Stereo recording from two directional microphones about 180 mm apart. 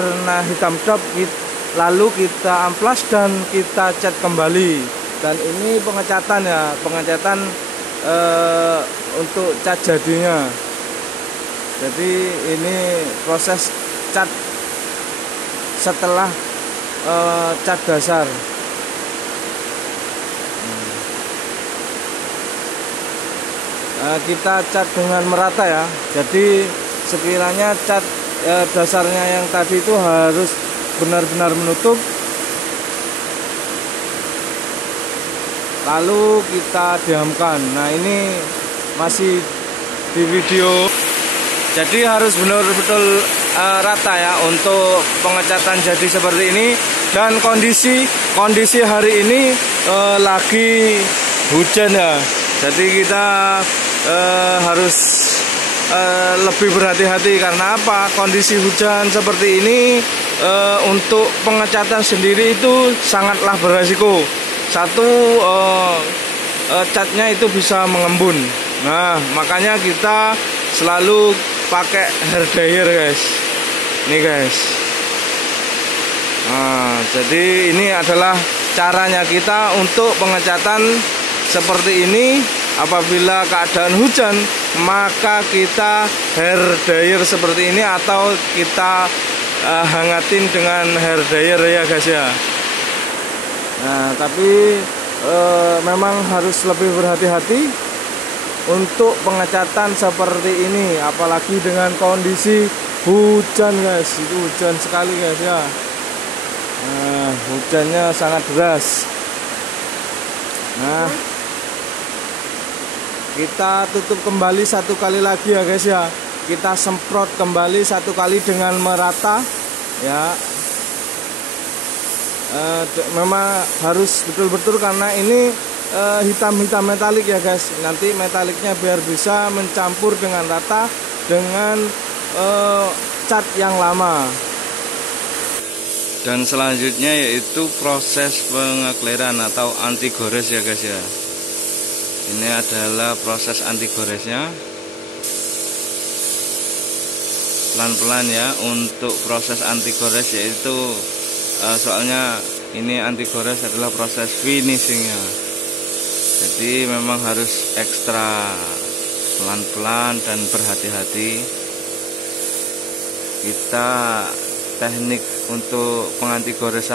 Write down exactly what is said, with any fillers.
warna hitam cap, lalu kita amplas dan kita cat kembali. Dan ini pengecatan ya, pengecatan eh, untuk cat jadinya. Jadi ini proses cat setelah eh, cat dasar. Nah, kita cat dengan merata ya. Jadi sekiranya cat eh, dasarnya yang tadi itu harus benar-benar menutup. Lalu kita diamkan. Nah, ini masih di video. Jadi harus benar-benar eh, rata ya untuk pengecatan jadi seperti ini. Dan kondisi kondisi hari ini eh, lagi hujan ya. Jadi kita eh, harus eh, lebih berhati-hati. Karena apa? Kondisi hujan seperti ini eh, untuk pengecatan sendiri itu sangatlah beresiko. Satu, eh, eh, catnya itu bisa mengembun. Nah, makanya kita selalu pakai hair dryer guys. Nih guys. Nah, jadi ini adalah caranya kita untuk pengecatan seperti ini. Apabila keadaan hujan, maka kita hair dryer seperti ini atau kita uh, hangatin dengan hair dryer ya guys ya. Nah, tapi uh, memang harus lebih berhati-hati untuk pengecatan seperti ini, apalagi dengan kondisi hujan guys. Itu hujan sekali guys ya. Nah, hujannya sangat deras. Nah, kita tutup kembali satu kali lagi ya guys ya. Kita semprot kembali satu kali dengan merata ya. E, memang harus betul-betul karena ini hitam-hitam e, metalik ya guys. Nanti metaliknya biar bisa mencampur dengan rata dengan e, cat yang lama. Dan selanjutnya yaitu proses pengekleran atau anti gores ya guys ya. Ini adalah proses anti goresnya. Pelan-pelan ya untuk proses anti gores, yaitu uh, soalnya ini anti gores adalah proses finishingnya. Jadi memang harus ekstra pelan-pelan dan berhati-hati. Kita teknik untuk penganti goresan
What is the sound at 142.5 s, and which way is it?
Speech, 5° left (ahead or behind).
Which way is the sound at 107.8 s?
15° right (ahead or behind).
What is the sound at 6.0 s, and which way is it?
Speech, 15° right (ahead or behind).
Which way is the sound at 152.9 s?
15° right (ahead or behind).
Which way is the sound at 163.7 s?
15° right (ahead or behind).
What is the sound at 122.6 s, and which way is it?
Speech, 20° right (ahead or behind).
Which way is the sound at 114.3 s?
20° right (ahead or behind).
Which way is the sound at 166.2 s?
15° right (ahead or behind).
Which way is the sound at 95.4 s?
15° right (ahead or behind).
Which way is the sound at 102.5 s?
15° right (ahead or behind).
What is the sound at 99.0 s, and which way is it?
Speech, 15° right (ahead or behind).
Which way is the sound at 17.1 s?
15° right (ahead or behind).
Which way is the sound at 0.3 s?
5° right (ahead or behind).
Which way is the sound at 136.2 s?
Centre (ahead or behind).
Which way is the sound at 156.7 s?
10° right (ahead or behind).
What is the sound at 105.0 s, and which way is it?
Speech, 25° right (ahead or behind).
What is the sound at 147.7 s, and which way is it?
Speech, 5° left (ahead or behind).